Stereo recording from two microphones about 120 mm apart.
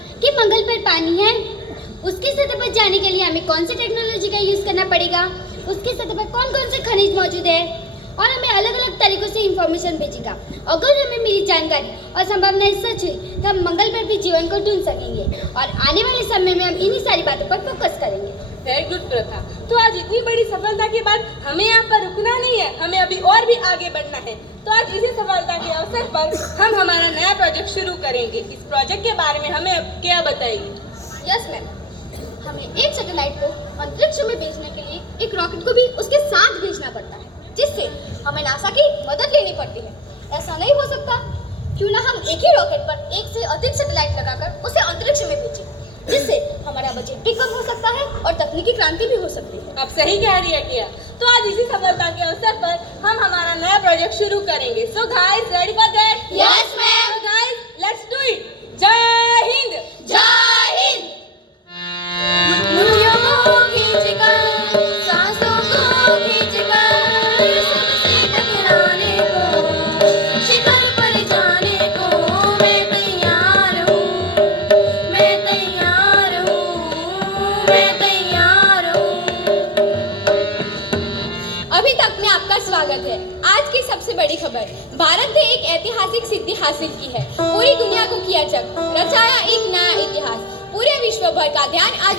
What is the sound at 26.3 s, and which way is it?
A woman's voice, 25° left (ahead or behind).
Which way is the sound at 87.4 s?
50° left (ahead or behind).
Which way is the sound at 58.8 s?
40° left (ahead or behind).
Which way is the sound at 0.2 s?
40° left (ahead or behind).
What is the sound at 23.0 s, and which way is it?
A woman's voice, 40° left (ahead or behind).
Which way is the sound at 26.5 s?
40° left (ahead or behind).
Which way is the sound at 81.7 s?
45° left (ahead or behind).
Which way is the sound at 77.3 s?
40° left (ahead or behind).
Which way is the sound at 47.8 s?
45° left (ahead or behind).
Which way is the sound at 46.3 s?
45° left (ahead or behind).